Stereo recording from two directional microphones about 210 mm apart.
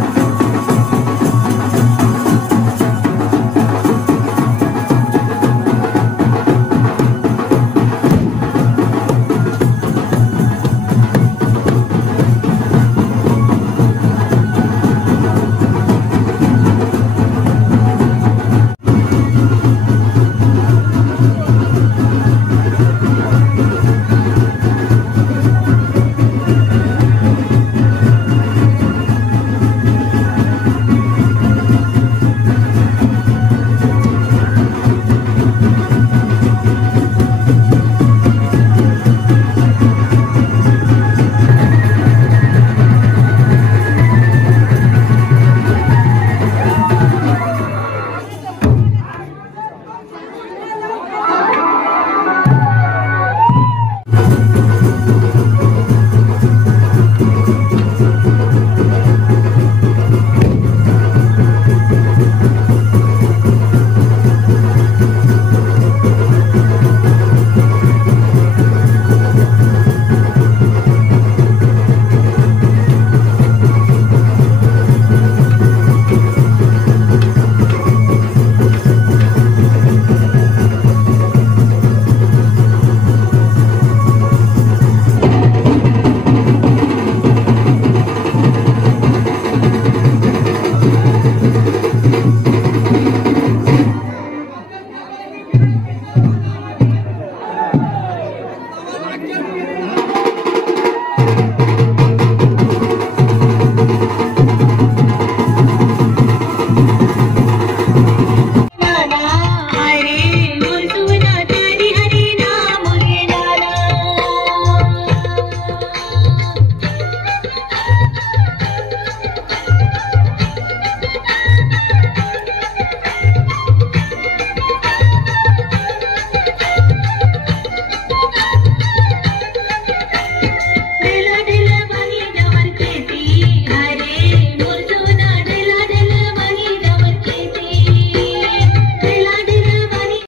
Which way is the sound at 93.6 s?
45° right (ahead or behind).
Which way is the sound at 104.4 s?
Centre (ahead or behind).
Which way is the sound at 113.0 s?
Centre (ahead or behind).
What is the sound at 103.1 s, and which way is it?
Music, 50° right (ahead or behind).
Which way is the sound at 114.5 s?
Centre (ahead or behind).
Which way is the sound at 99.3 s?
50° right (ahead or behind).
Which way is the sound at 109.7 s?
Centre (ahead or behind).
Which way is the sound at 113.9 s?
25° right (ahead or behind).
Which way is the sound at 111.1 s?
30° left (ahead or behind).